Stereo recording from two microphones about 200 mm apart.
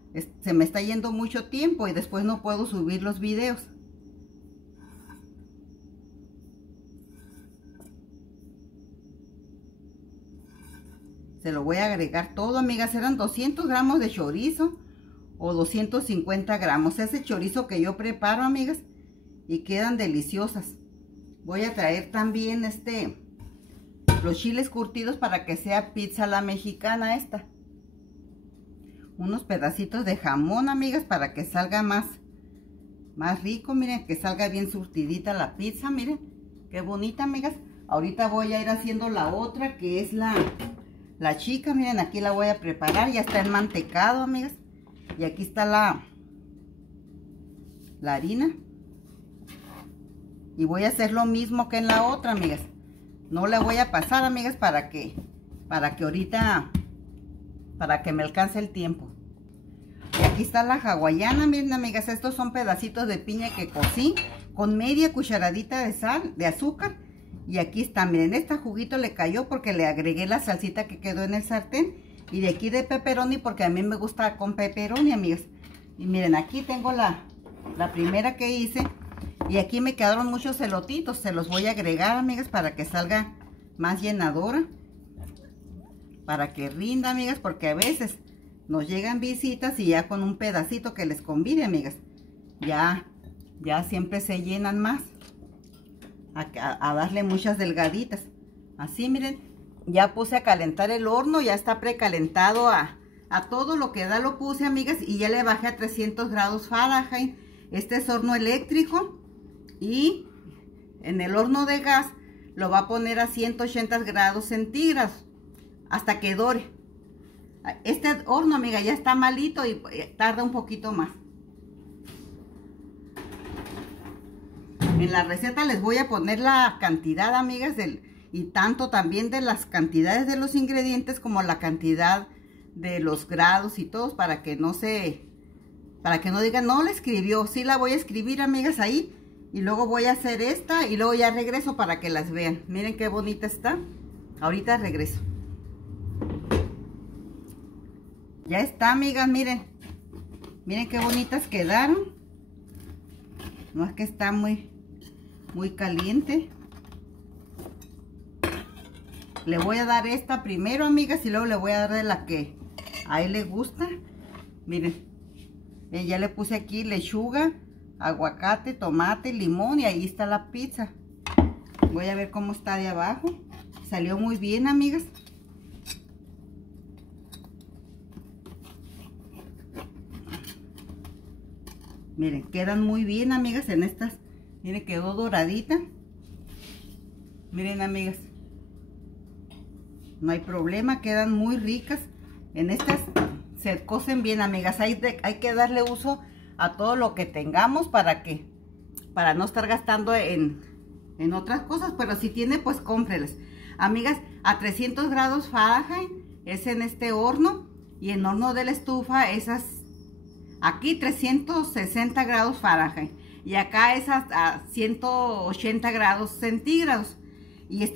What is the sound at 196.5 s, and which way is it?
Speech, 10° left (ahead or behind).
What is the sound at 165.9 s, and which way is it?
Speech, centre (ahead or behind).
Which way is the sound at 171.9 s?
Centre (ahead or behind).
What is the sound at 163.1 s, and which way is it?
Dishes, 10° left (ahead or behind).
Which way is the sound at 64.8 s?
Centre (ahead or behind).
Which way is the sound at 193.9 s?
Centre (ahead or behind).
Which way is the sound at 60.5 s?
Centre (ahead or behind).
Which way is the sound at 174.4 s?
Centre (ahead or behind).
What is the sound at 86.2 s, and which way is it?
Speech, centre (ahead or behind).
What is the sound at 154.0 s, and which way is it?
Speech, 5° right (ahead or behind).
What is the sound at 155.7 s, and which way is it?
Speech, centre (ahead or behind).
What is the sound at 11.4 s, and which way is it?
Speech, centre (ahead or behind).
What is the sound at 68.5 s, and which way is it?
Speech, centre (ahead or behind).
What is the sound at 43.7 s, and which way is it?
A woman's voice, centre (ahead or behind).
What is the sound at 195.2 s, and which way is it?
Speech, 15° left (ahead or behind).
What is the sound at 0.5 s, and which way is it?
Speech, centre (ahead or behind).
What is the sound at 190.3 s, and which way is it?
Speech, centre (ahead or behind).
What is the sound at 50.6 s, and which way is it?
A woman's voice, centre (ahead or behind).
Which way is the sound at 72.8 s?
Centre (ahead or behind).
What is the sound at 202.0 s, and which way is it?
A woman's voice, centre (ahead or behind).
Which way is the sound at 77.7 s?
Centre (ahead or behind).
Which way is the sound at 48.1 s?
Centre (ahead or behind).